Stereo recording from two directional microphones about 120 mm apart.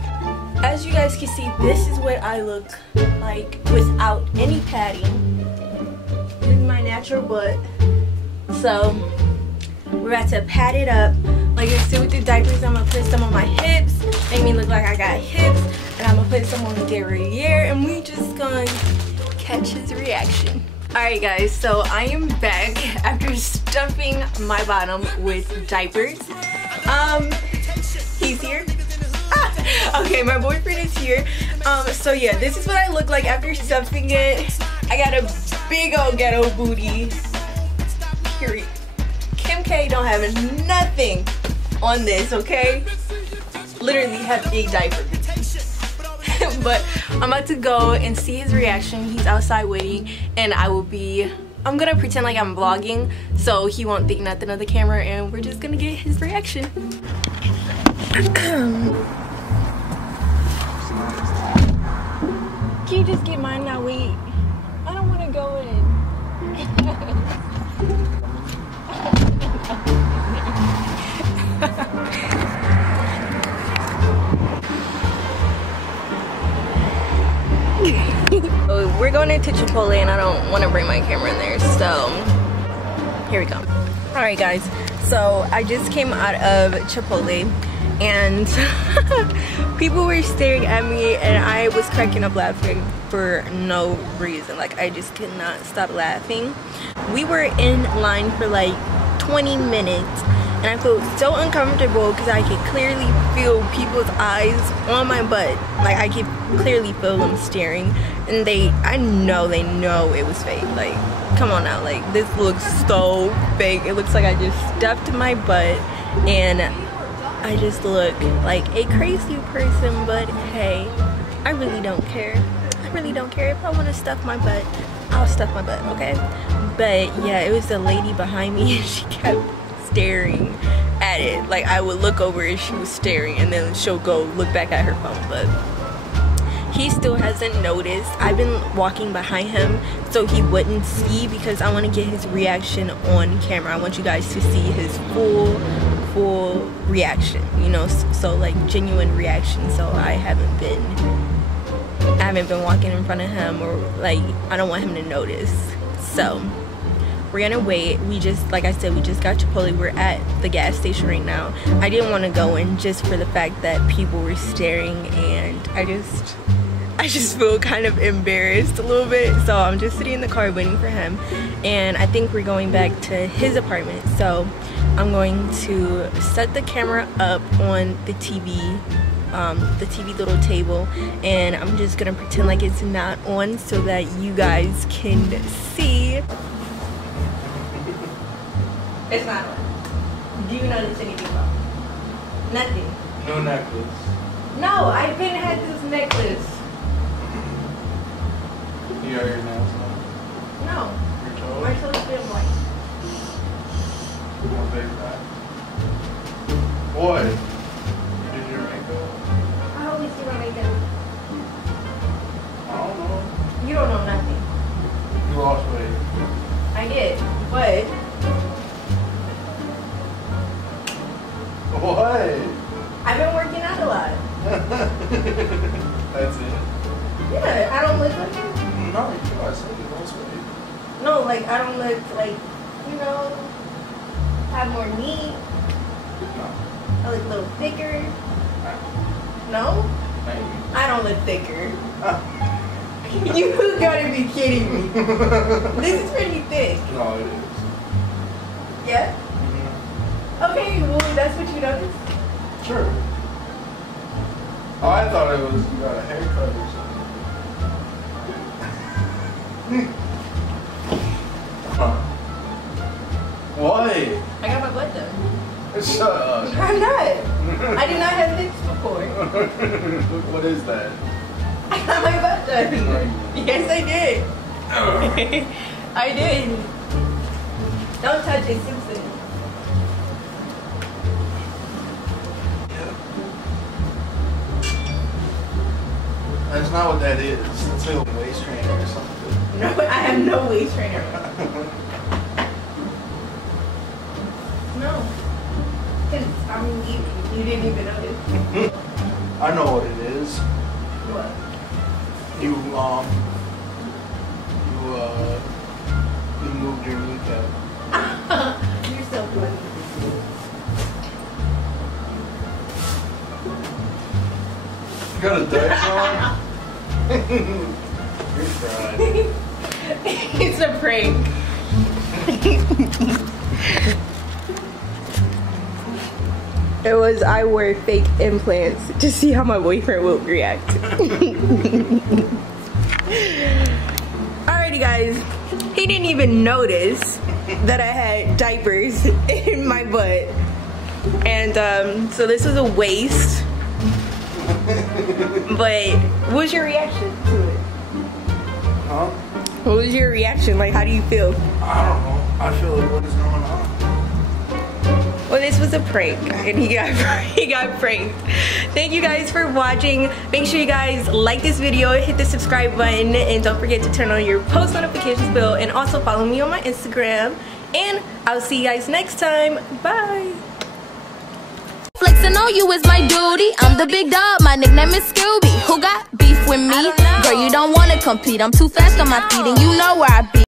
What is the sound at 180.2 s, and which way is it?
Speech, centre (ahead or behind).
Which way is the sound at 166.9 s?
Centre (ahead or behind).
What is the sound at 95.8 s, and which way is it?
Speech, centre (ahead or behind).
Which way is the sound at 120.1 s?
5° right (ahead or behind).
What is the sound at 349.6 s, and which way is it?
Speech, 35° right (ahead or behind).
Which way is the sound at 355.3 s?
5° right (ahead or behind).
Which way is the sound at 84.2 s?
5° right (ahead or behind).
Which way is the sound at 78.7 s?
10° right (ahead or behind).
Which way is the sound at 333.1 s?
30° right (ahead or behind).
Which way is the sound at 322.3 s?
10° left (ahead or behind).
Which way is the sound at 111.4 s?
Centre (ahead or behind).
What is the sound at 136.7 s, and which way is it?
Speech, centre (ahead or behind).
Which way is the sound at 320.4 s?
5° left (ahead or behind).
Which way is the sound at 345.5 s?
10° right (ahead or behind).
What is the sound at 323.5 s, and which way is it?
Speech, 5° right (ahead or behind).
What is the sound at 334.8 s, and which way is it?
A woman's voice, 15° right (ahead or behind).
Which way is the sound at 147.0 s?
Centre (ahead or behind).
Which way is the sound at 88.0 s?
10° right (ahead or behind).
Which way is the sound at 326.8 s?
15° right (ahead or behind).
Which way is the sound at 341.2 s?
5° right (ahead or behind).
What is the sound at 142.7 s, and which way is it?
Speech, centre (ahead or behind).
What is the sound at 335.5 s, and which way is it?
A woman's voice, centre (ahead or behind).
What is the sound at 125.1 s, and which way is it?
Speech, 5° right (ahead or behind).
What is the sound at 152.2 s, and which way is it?
Speech, centre (ahead or behind).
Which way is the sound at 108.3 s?
5° right (ahead or behind).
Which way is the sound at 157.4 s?
Centre (ahead or behind).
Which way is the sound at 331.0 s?
10° right (ahead or behind).